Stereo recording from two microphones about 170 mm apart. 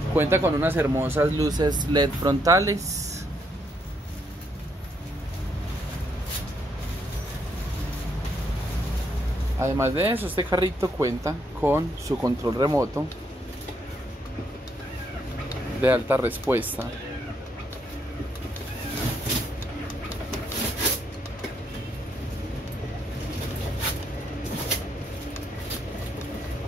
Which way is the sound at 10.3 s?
25° right (ahead or behind).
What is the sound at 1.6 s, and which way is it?
Speech, 25° right (ahead or behind).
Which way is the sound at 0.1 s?
15° right (ahead or behind).